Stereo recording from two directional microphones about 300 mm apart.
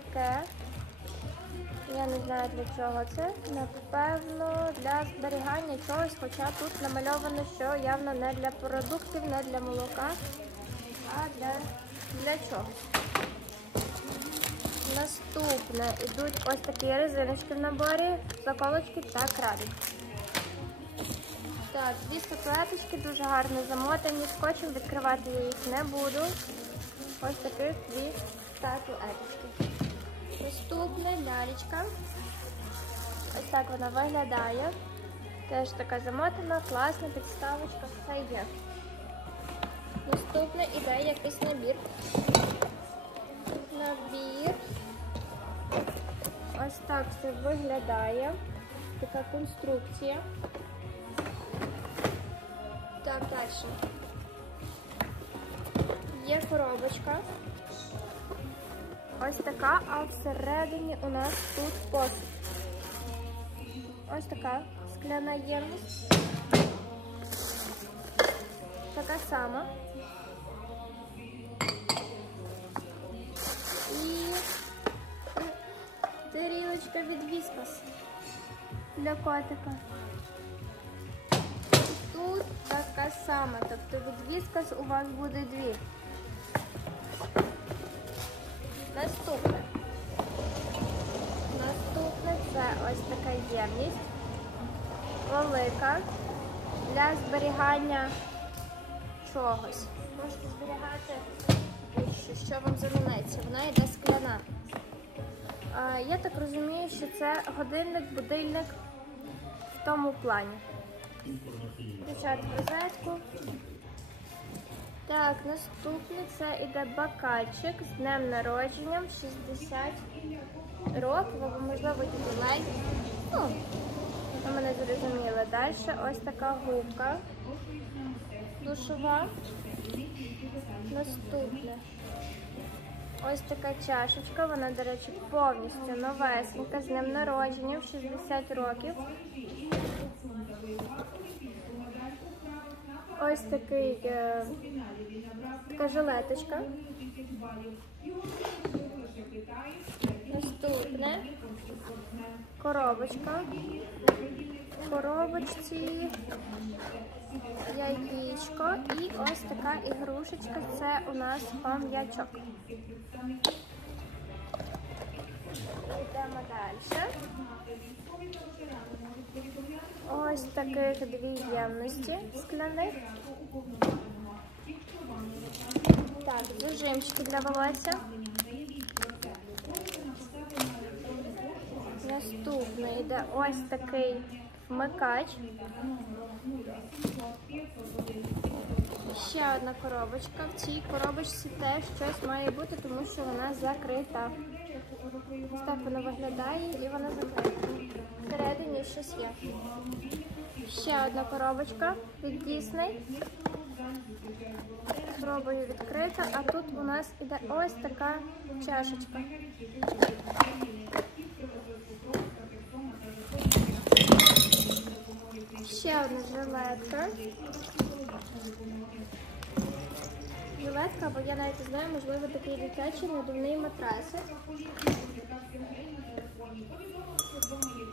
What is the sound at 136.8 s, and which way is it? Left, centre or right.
A woman's voice, centre.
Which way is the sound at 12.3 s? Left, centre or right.
Centre.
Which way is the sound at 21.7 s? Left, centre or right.
Centre.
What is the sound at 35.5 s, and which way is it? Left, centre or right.
Speech, centre.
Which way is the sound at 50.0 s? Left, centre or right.
Centre.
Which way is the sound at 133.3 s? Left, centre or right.
Centre.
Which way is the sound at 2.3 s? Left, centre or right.
Centre.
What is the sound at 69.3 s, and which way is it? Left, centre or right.
A woman's voice, centre.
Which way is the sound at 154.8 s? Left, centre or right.
Centre.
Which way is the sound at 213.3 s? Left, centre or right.
Centre.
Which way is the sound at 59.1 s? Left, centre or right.
Centre.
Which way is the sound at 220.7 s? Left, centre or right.
Centre.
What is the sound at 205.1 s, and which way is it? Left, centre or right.
Speech, centre.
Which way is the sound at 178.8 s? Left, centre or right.
Centre.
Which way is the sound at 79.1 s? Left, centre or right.
Centre.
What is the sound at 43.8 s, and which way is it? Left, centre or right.
Speech, centre.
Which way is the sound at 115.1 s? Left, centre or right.
Centre.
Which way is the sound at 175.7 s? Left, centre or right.
Centre.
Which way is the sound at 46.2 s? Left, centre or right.
Centre.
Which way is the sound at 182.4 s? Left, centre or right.
Centre.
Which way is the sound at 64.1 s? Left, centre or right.
Centre.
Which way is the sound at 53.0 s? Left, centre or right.
Centre.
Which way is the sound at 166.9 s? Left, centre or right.
Centre.